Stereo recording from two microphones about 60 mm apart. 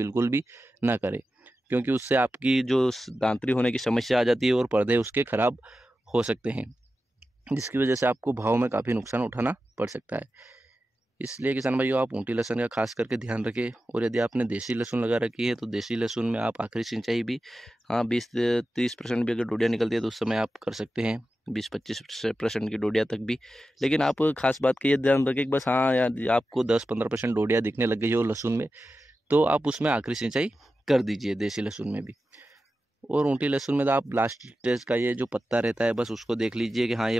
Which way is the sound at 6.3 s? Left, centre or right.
Right.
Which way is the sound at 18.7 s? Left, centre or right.
Centre.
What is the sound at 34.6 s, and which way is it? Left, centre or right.
Speech, centre.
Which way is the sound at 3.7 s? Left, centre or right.
Centre.